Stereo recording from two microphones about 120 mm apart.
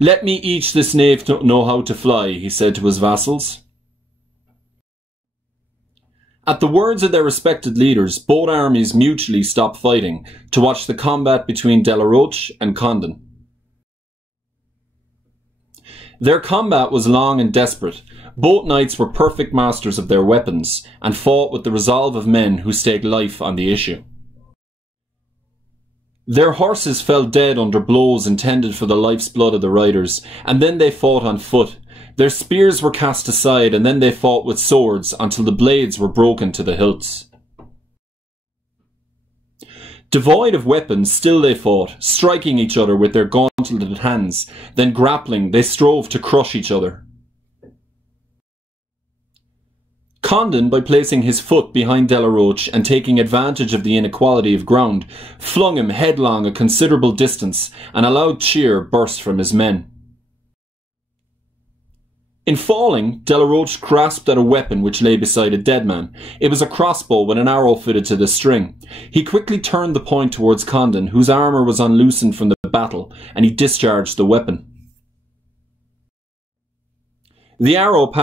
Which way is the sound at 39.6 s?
55° right (ahead or behind).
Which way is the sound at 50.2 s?
55° right (ahead or behind).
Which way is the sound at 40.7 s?
55° right (ahead or behind).